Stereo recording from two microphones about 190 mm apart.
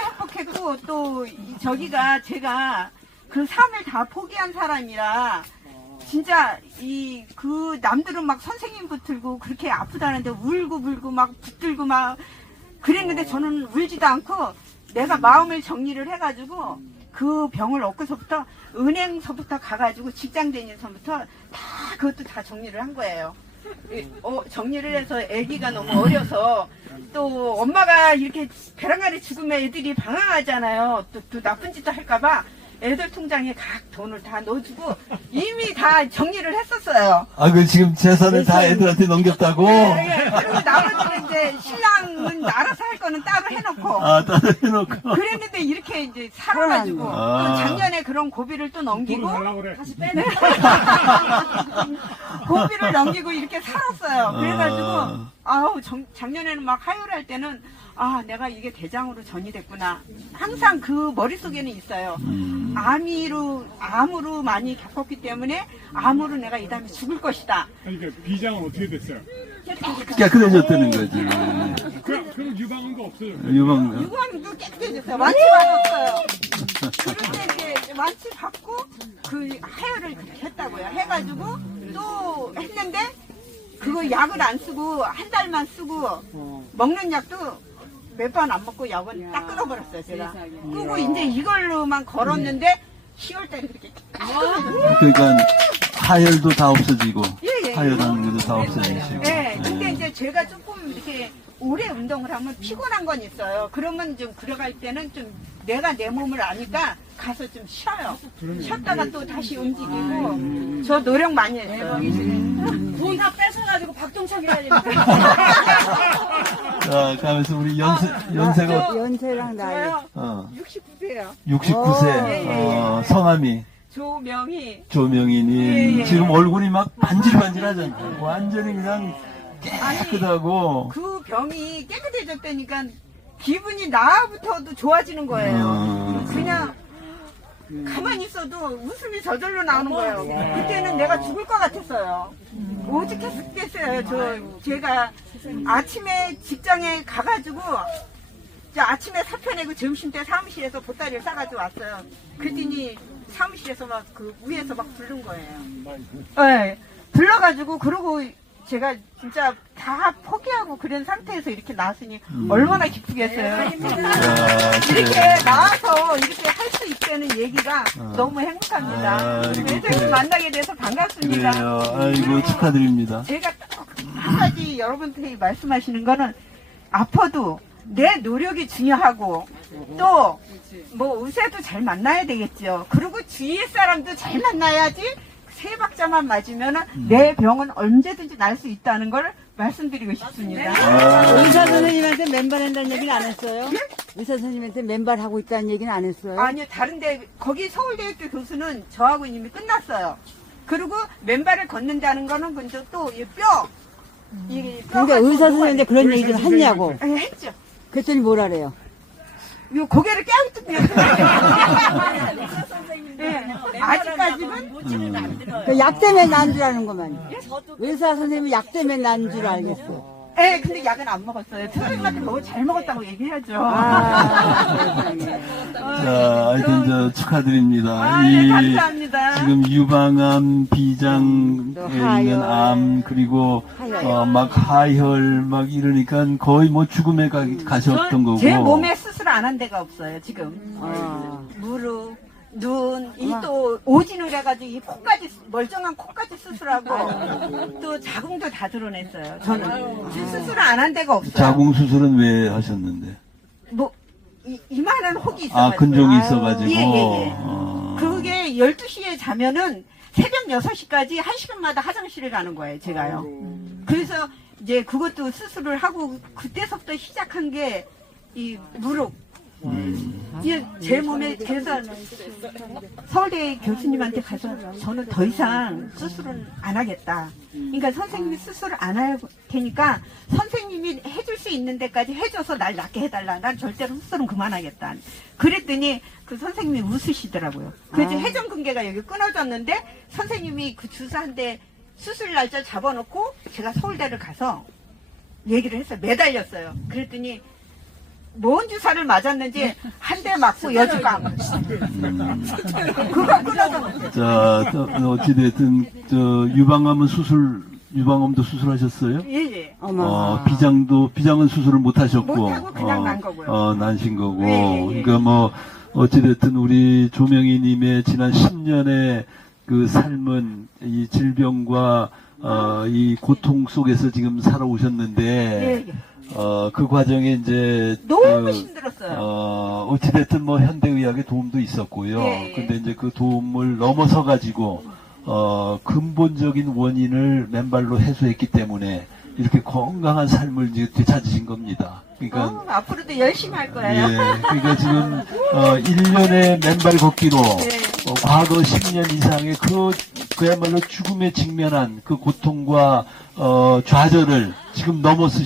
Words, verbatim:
행복했고 또 저기가 제가 그 삶을 다 포기한 사람이라 진짜 이 그 남들은 막 선생님 붙들고 그렇게 아프다는데 울고 불고 막 붙들고 막 그랬는데 저는 울지도 않고 내가 마음을 정리를 해가지고 그 병을 얻고서부터 은행서부터 가가지고 직장 다니면서부터 다 그것도 다 정리를 한 거예요. 어, 정리를 해서 아기가 너무 어려서 또 엄마가 이렇게 벼랑간에 죽으면 애들이 방황하잖아요. 또, 또 나쁜 짓도 할까봐 애들 통장에 각 돈을 다 넣어주고 이미 다 정리를 했었어요. 아, 그 지금 재산을 다 애들한테 넘겼다고? 네, 네. 그리고 나머지는 이제 신랑은 알아서 할 거는 따로 해놓고. 아, 따로 해놓고. 그랬는데 이렇게 이제 살아가지고 아. 작년에 그런 고비를 또 넘기고 다시 빼내. 고비를 넘기고 이렇게 살았어요. 그래가지고 아우 정, 작년에는 막 하혈할 때는 아 내가 이게 대장으로 전이 됐구나. 항상 그 머릿속에는 있어요. 음. 암으로 암으로 많이 겪었기 때문에 암으로 내가 이 다음에 죽을 것이다. 그러니까 비장은 어떻게 됐어요? 깨끗해졌다는 거지. 그럼, 그럼 유방암도 없어졌어요? 유방, 유방암도 깨끗해졌어요. 완치 받았어요. 그런데 이제 완치 받고 그 하혈을 했다고요. 해가지고 또 했는데 그거 약을 안 쓰고 한 달만 쓰고 어. 먹는 약도 몇 번 안 먹고 약은 딱 끊어버렸어요. 제가 끄고 이제 이걸로만 걸었는데 시월달에 그렇게 그러니까 하혈도 다 없어지고 예, 예. 하혈하는 것도 다 없어지시고 예, 근데 예. 이제 제가 조금 이렇게 오래 운동을 하면 피곤한 건 있어요. 그러면 좀 들어갈 때는 좀 내가 내 몸을 아니까 가서 좀 쉬어요. 쉬었다가 또 다시 움직이고 저 노력 많이 했어요. 돈 다 뺏어가지고 박동창 해야 됩니다. 자, 가면서 우리 연세, 어, 연세가 저, 연세랑 나이 어. 육십구 세요. 육십구 세. 오, 예, 예, 예. 어, 성함이 조명희. 조명희님 예, 예. 지금 얼굴이 막 반질반질하잖아요. 완전히 그냥 깨끗하고. 아니, 그 병이 깨끗해졌다니까 기분이 나부터도 좋아지는 거예요. 어. 그냥 가만히 있어도 웃음이 저절로 나오는 거예요. 그때는 내가 죽을 것 같았어요. 오죽했겠어요. 저 제가 아침에 직장에 가가지고 아침에 사표 내고 점심때 사무실에서 보따리를 싸가지고 왔어요. 그랬더니 사무실에서 막 그 위에서 막 부른 거예요. 네, 불러가지고 그러고 제가 진짜 다 포기하고 그런 상태에서 이렇게 나왔으니 음. 얼마나 기쁘겠어요. 이렇게 나와서 이렇게 할 수 있다는 얘기가 아. 너무 행복합니다. 아, 선생님 만나게 돼서 반갑습니다. 그래요. 아이고 축하드립니다. 제가 한 가지 여러분들이 말씀하시는 거는 아파도 내 노력이 중요하고 또 뭐 의사도 잘 만나야 되겠죠. 그리고 주위의 사람도 잘 만나야지 세 박자만 맞으면 음. 내 병은 언제든지 날 수 있다는 걸 말씀드리고 싶습니다. 아. 의사 선생님한테 맨발한다는 얘기는 안 했어요? 예? 의사 선생님한테 맨발하고 있다는 얘기는 안 했어요? 아니요, 다른데 거기 서울대학교 교수는 저하고 이미 끝났어요. 그리고 맨발을 걷는다는 거는 먼저 또 이 뼈. 음. 이 근데 의사 선생님한테 그런 얘기 좀 했냐고? 네, 했죠. 그랬더니 뭐라래요? 요 고개를 깨우쳤네요. 네. 아직까지는 음. 그 약 때문에 난 줄 아는 것만. 예? 의사 선생님이 약 때문에 난 줄 알겠어. 네, 근데 약은 안 먹었어요. 선생님한테 너무 잘 먹었다고 얘기해야죠. 아, 자, 하여튼 저 축하드립니다. 아, 네, 감사합니다. 지금 유방암, 비장에 있는 암, 그리고 어, 막 하혈, 막 이러니까 거의 뭐 죽음에 가, 가셨던 거고. 제 몸에 수술 안 한 데가 없어요, 지금. 음. 아. 무릎, 눈, 이 또 오진을 해가지고 이 코까지, 멀쩡한 코까지 수술하고 또 자궁도 다 드러냈어요. 저는 아유. 수술을 안 한 데가 없어요. 자궁 수술은 왜 하셨는데? 뭐 이, 이만한 혹이 있어가지고. 아, 근종이 있어가지고. 예예예. 예, 예. 아. 그게 열두 시에 자면은 새벽 여섯 시까지 한 시간마다 화장실을 가는 거예요, 제가요. 음. 그래서 이제 그것도 수술을 하고 그때서부터 시작한 게 이 무릎. 음. 예, 제 몸에, 그래서 서울대 교수님한테 가서 저는 더 이상 수술은 안 하겠다. 그러니까 선생님이 수술을 안 할 테니까 선생님이 해줄 수 있는 데까지 해줘서 날 낫게 해달라. 난 절대로 수술은 그만하겠다. 그랬더니 그 선생님이 웃으시더라고요. 그래서 아. 회전근개가 여기 끊어졌는데 선생님이 그 주사한테 수술 날짜 잡아놓고 제가 서울대를 가서 얘기를 했어요. 매달렸어요. 그랬더니 뭔 주사를 맞았는지 한 대 맞고 여주가 안 맞았어. 음. 그거 끊어졌는데. 자, 어찌됐든 저 유방암은 수술, 유방암도 수술하셨어요? 예예. 예. 어, 비장도 비장은 수술을 못 하셨고, 못하고 그냥 어, 난 거고요. 어, 나신 거고. 예, 예. 그러니까 뭐 어찌됐든 우리 조명희님의 지난 십 년의 그 삶은 이 질병과 어, 이 고통 속에서 지금 살아오셨는데. 예, 예. 어, 그 과정에 이제. 너무 그, 힘들었어요. 어, 어찌됐든 뭐 현대의학의 도움도 있었고요. 예, 예. 근데 이제 그 도움을 넘어서가지고, 어, 근본적인 원인을 맨발로 해소했기 때문에 이렇게 건강한 삶을 이제 되찾으신 겁니다. 그러니까. 어, 앞으로도 열심히 할 거예요. 예. 그러니까 지금, 어, 일 년의 맨발 걷기로, 예. 어, 과거 십 년 이상의 그, 그야말로 죽음에 직면한 그 고통과, 어, 좌절을 지금 넘어서시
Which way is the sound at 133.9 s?
10° right (ahead or behind).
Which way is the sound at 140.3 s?
60° right (ahead or behind).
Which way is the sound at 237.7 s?
10° right (ahead or behind).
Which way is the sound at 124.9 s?
15° right (ahead or behind).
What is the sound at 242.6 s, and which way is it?
Speech, 5° right (ahead or behind).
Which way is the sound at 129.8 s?
10° right (ahead or behind).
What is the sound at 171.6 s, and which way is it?
A woman's voice, centre (ahead or behind).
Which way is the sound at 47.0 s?
5° right (ahead or behind).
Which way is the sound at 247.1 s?
60° right (ahead or behind).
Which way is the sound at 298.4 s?
5° right (ahead or behind).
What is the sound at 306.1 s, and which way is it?
Speech, centre (ahead or behind).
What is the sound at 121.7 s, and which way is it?
Speech, 15° left (ahead or behind).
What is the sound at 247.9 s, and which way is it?
Speech, centre (ahead or behind).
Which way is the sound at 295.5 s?
10° right (ahead or behind).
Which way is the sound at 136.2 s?
10° right (ahead or behind).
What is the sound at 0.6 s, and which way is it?
A woman's voice, 10° right (ahead or behind).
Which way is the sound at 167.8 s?
20° right (ahead or behind).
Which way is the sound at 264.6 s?
Centre (ahead or behind).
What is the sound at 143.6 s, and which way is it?
A woman's voice, 10° right (ahead or behind).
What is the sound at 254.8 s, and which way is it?
Speech, 10° right (ahead or behind).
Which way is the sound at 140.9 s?
10° right (ahead or behind).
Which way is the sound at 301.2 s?
50° right (ahead or behind).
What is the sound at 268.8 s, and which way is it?
Speech, 5° right (ahead or behind).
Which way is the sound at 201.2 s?
5° left (ahead or behind).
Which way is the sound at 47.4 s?
Centre (ahead or behind).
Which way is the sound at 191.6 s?
45° left (ahead or behind).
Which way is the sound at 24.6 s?
5° right (ahead or behind).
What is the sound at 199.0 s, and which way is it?
Speech, 10° left (ahead or behind).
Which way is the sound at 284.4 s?
Centre (ahead or behind).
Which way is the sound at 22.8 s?
10° right (ahead or behind).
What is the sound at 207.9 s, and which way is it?
Speech, 25° left (ahead or behind).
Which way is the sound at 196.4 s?
Centre (ahead or behind).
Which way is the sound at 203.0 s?
Centre (ahead or behind).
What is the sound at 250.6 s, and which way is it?
Speech, 15° right (ahead or behind).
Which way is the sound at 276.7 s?
10° right (ahead or behind).